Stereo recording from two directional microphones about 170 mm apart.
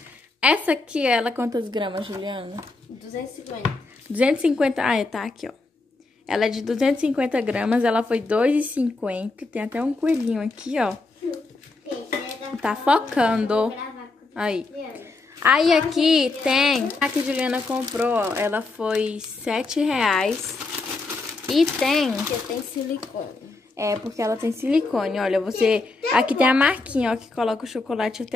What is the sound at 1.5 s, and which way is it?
Speech, 25° right (ahead or behind).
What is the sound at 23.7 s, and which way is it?
Speech, 15° right (ahead or behind).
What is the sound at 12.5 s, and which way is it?
A woman's voice, 5° right (ahead or behind).